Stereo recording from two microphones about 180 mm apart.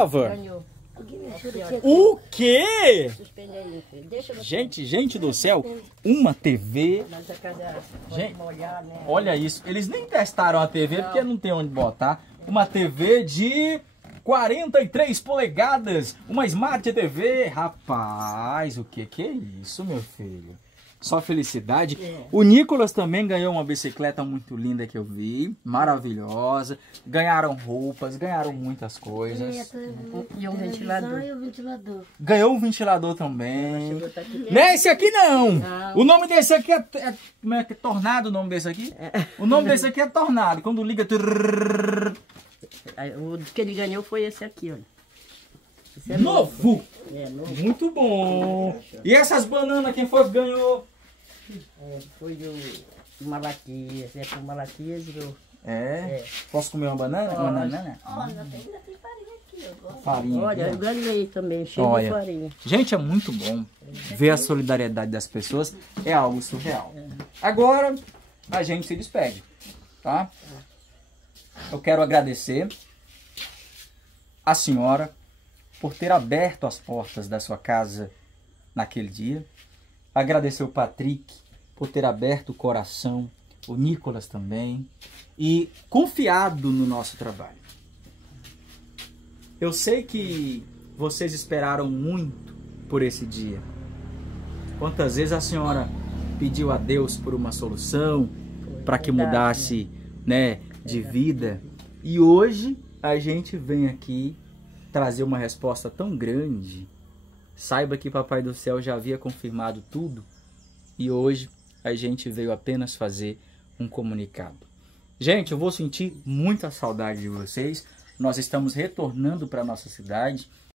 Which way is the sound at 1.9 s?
10° right (ahead or behind).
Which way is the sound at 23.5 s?
20° right (ahead or behind).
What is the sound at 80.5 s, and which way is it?
Speech, 10° right (ahead or behind).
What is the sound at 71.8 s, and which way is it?
Speech, 10° right (ahead or behind).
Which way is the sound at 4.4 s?
5° right (ahead or behind).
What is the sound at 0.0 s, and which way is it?
A man's voice, 10° right (ahead or behind).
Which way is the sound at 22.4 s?
15° right (ahead or behind).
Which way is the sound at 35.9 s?
40° right (ahead or behind).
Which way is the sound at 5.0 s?
40° right (ahead or behind).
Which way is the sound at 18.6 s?
20° right (ahead or behind).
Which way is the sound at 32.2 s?
5° right (ahead or behind).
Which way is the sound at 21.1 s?
30° right (ahead or behind).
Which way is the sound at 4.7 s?
25° right (ahead or behind).